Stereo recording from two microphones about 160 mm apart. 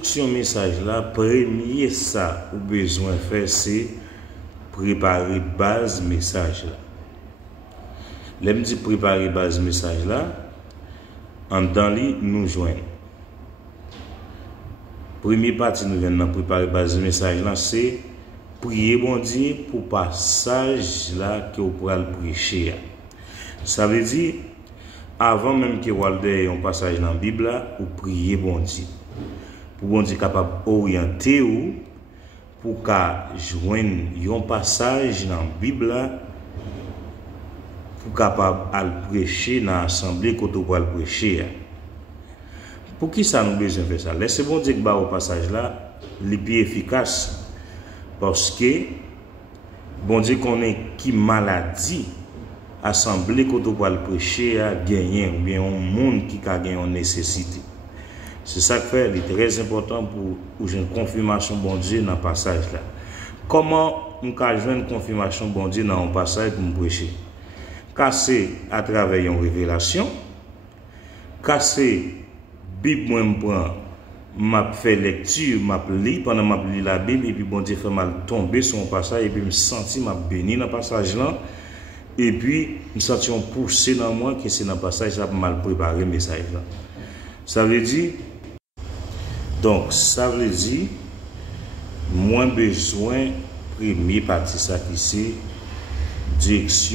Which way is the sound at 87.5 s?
20° left (ahead or behind).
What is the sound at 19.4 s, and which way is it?
Speech, 35° left (ahead or behind).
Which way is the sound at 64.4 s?
15° left (ahead or behind).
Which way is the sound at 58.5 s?
20° left (ahead or behind).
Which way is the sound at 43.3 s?
15° left (ahead or behind).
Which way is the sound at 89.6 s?
40° left (ahead or behind).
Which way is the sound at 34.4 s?
15° left (ahead or behind).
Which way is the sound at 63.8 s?
35° left (ahead or behind).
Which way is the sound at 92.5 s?
15° left (ahead or behind).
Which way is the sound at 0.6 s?
15° left (ahead or behind).